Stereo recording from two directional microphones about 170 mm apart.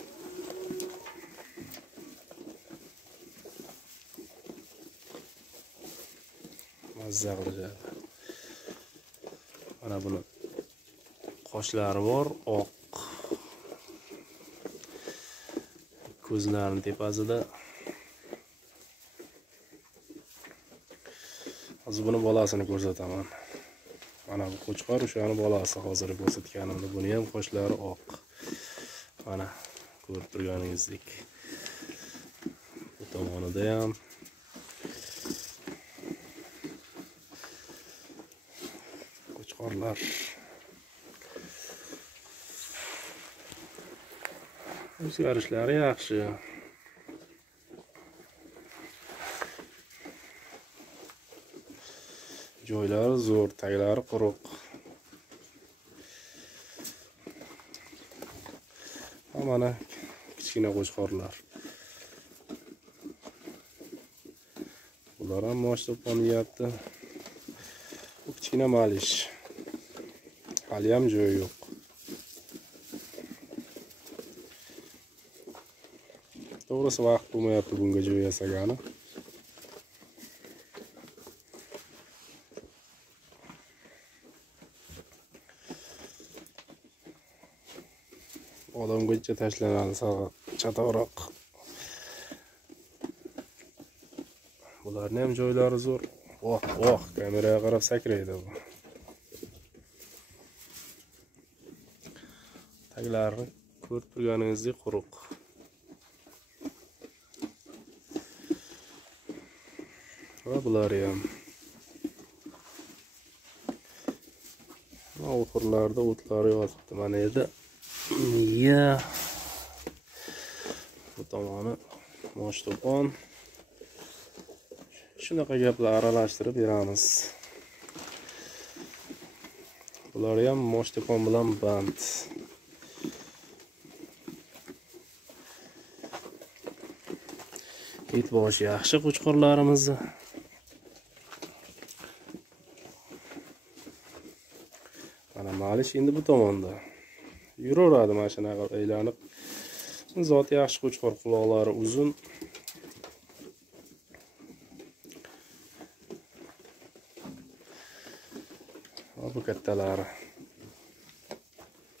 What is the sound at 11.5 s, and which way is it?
Speech, centre (ahead or behind).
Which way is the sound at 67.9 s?
Centre (ahead or behind).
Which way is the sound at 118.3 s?
20° right (ahead or behind).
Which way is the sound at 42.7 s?
10° right (ahead or behind).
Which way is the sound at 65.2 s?
5° right (ahead or behind).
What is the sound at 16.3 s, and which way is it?
Speech, centre (ahead or behind).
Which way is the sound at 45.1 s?
5° right (ahead or behind).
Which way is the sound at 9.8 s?
5° left (ahead or behind).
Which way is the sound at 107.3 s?
20° right (ahead or behind).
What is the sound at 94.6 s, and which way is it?
Speech, 5° right (ahead or behind).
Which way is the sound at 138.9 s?
5° right (ahead or behind).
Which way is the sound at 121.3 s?
Centre (ahead or behind).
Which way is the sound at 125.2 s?
Centre (ahead or behind).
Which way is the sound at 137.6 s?
25° right (ahead or behind).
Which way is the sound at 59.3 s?
5° right (ahead or behind).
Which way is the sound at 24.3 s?
5° right (ahead or behind).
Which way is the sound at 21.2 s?
5° right (ahead or behind).